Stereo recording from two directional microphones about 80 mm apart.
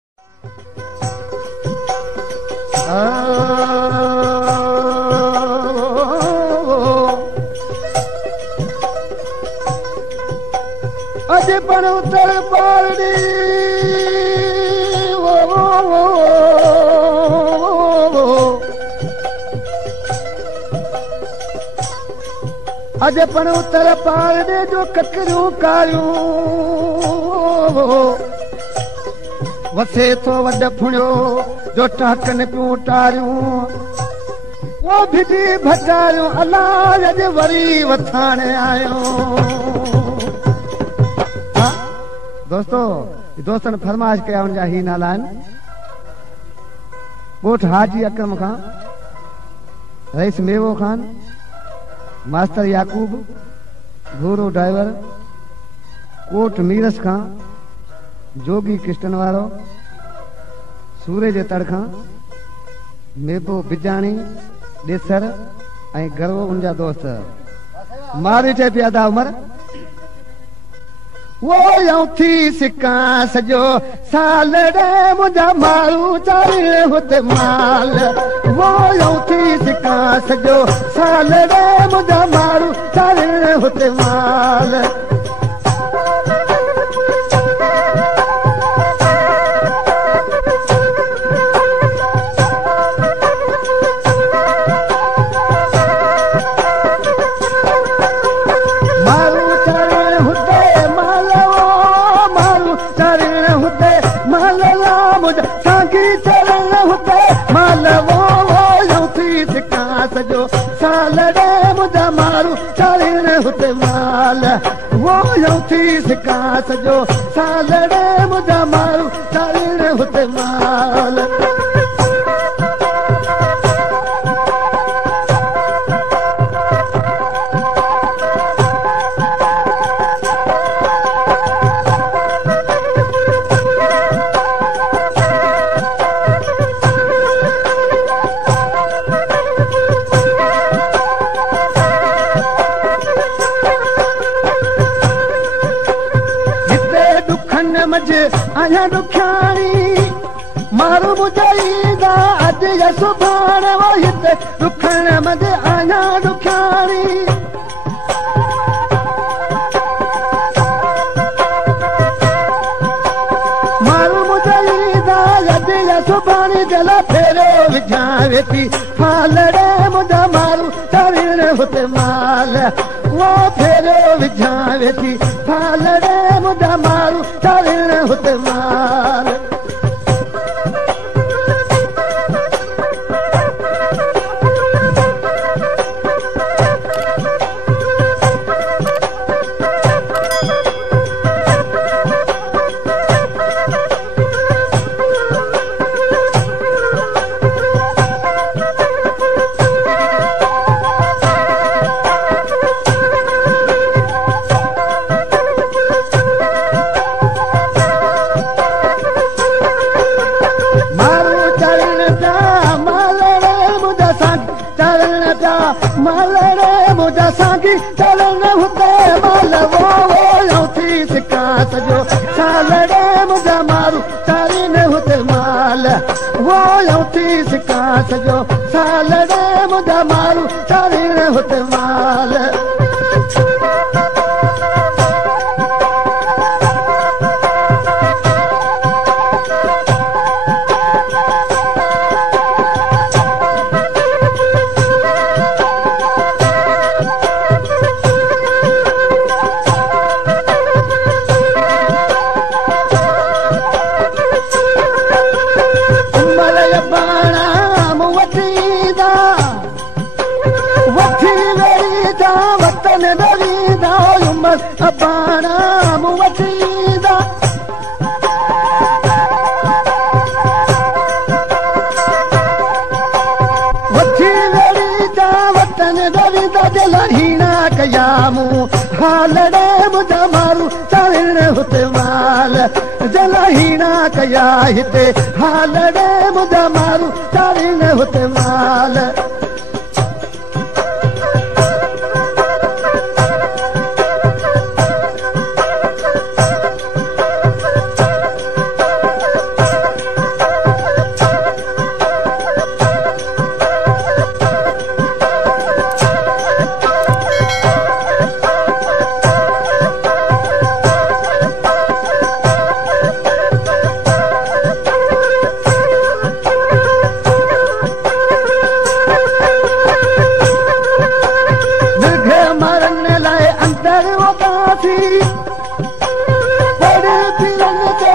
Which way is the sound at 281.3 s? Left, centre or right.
Right.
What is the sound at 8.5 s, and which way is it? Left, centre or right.
Music, right.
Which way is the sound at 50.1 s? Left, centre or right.
Right.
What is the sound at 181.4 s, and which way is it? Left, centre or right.
Music, right.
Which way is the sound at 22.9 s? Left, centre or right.
Right.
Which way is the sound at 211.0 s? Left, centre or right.
Right.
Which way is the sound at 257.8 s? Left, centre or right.
Right.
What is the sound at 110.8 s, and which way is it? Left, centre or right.
Music, right.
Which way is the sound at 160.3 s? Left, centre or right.
Right.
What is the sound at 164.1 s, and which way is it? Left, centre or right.
Music, right.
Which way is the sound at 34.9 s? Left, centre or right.
Right.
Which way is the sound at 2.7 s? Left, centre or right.
Right.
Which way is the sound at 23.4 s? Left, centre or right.
Right.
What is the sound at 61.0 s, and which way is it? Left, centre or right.
A man's voice, right.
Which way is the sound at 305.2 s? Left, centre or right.
Right.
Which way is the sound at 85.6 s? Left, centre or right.
Right.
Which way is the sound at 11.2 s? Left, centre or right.
Right.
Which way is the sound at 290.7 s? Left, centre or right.
Right.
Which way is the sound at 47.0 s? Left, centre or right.
Right.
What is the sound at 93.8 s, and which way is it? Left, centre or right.
Music, right.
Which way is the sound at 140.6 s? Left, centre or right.
Right.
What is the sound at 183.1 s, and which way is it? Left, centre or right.
Music, right.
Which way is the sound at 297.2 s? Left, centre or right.
Right.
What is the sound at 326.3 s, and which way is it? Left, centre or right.
Music, right.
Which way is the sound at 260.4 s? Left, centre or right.
Right.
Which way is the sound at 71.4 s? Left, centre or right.
Right.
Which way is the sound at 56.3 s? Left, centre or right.
Right.